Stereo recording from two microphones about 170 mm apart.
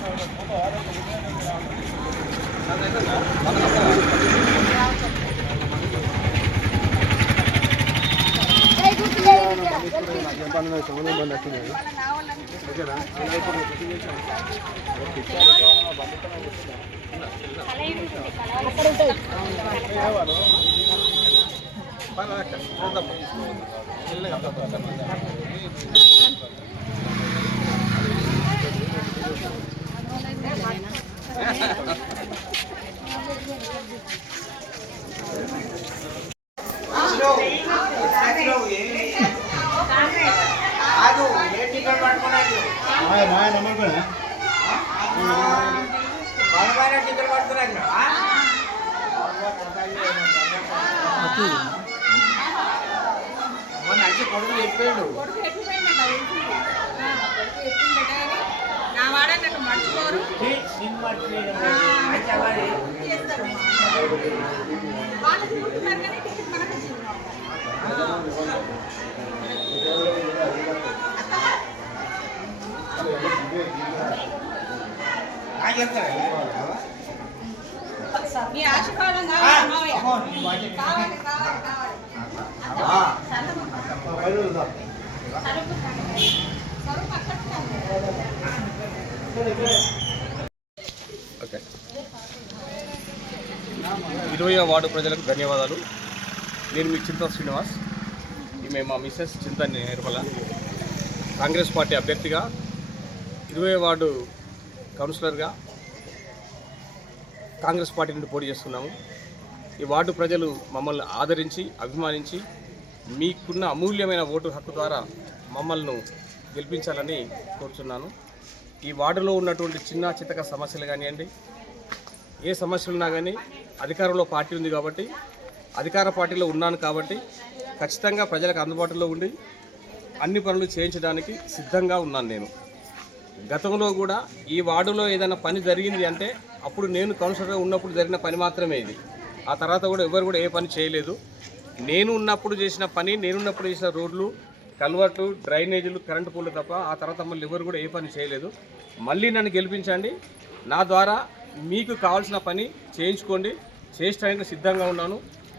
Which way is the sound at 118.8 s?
10° right (ahead or behind).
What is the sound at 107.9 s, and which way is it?
Speech, centre (ahead or behind).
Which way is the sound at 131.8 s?
5° left (ahead or behind).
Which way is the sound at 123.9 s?
5° left (ahead or behind).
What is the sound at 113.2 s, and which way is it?
A man's voice, centre (ahead or behind).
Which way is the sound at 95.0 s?
40° left (ahead or behind).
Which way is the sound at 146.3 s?
15° left (ahead or behind).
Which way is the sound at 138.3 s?
5° left (ahead or behind).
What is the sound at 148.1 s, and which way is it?
A man's voice, 40° left (ahead or behind).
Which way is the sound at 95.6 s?
40° left (ahead or behind).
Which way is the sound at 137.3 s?
30° left (ahead or behind).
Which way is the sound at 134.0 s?
30° left (ahead or behind).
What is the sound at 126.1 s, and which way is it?
A man's voice, 10° left (ahead or behind).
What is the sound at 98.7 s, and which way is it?
Speech, centre (ahead or behind).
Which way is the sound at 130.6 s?
55° left (ahead or behind).